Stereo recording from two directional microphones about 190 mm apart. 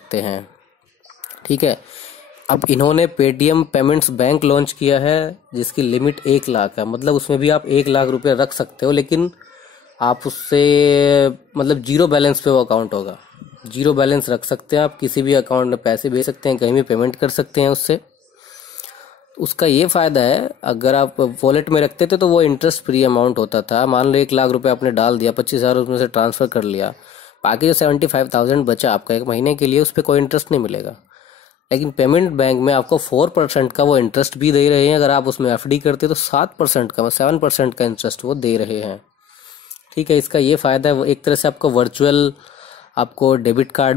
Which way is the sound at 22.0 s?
25° left (ahead or behind).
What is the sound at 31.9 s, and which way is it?
Speech, 30° left (ahead or behind).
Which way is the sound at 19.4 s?
35° left (ahead or behind).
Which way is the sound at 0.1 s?
35° left (ahead or behind).